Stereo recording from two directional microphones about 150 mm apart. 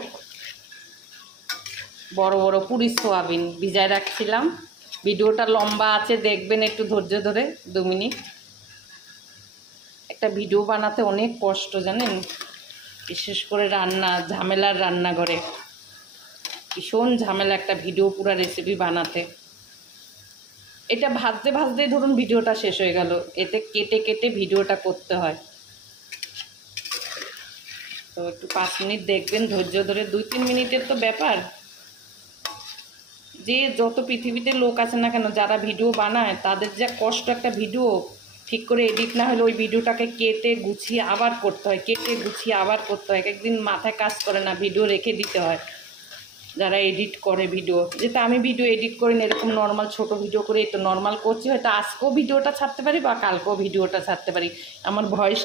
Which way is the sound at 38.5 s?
50° right (ahead or behind).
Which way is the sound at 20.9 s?
40° right (ahead or behind).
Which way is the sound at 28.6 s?
45° right (ahead or behind).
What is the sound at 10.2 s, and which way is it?
Speech, 35° right (ahead or behind).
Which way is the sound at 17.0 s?
40° right (ahead or behind).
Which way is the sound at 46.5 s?
50° right (ahead or behind).